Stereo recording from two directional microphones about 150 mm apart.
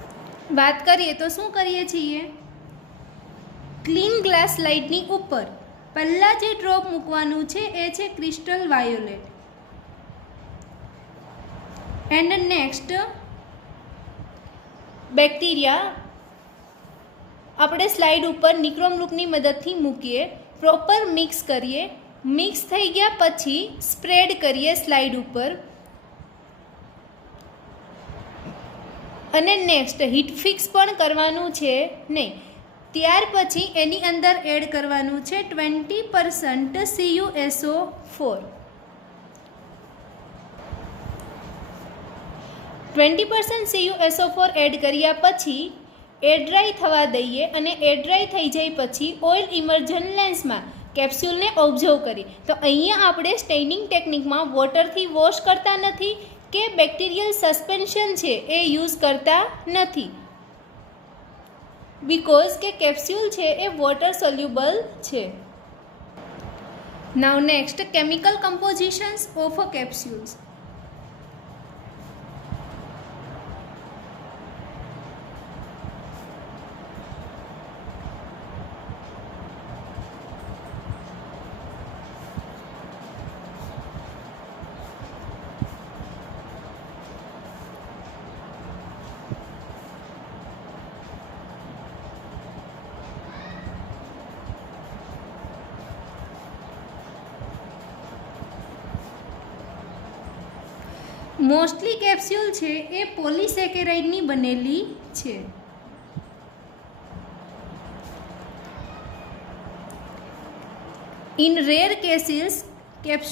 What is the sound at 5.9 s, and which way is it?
A woman's voice, 90° left.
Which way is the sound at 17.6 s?
45° left (ahead or behind).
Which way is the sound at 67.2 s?
60° left (ahead or behind).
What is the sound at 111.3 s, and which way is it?
A woman's voice, 65° left (ahead or behind).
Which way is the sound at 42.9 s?
45° left (ahead or behind).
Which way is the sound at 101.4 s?
90° left.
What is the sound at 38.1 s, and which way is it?
A woman's voice, 55° left (ahead or behind).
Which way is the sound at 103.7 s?
90° left.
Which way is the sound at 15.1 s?
50° left (ahead or behind).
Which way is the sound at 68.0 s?
75° left (ahead or behind).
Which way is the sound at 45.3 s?
50° left (ahead or behind).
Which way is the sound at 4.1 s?
70° left (ahead or behind).